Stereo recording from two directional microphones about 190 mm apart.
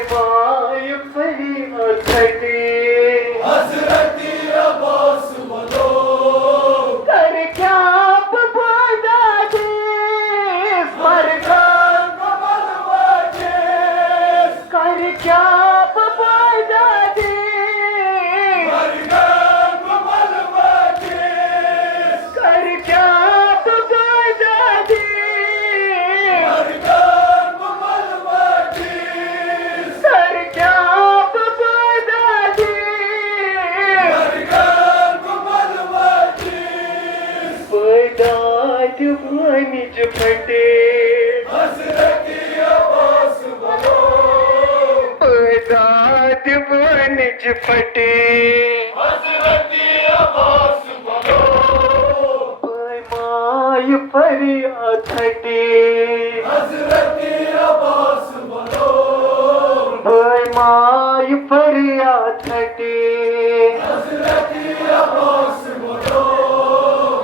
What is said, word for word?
फटे हजरती अब्बास बोलो माय फरियाद फटे हजरती अब्बास बोलो माय फरियाद फटे हजरती अब्बास बोलो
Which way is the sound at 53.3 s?
10° left (ahead or behind).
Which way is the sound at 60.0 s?
10° left (ahead or behind).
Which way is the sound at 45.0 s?
60° left (ahead or behind).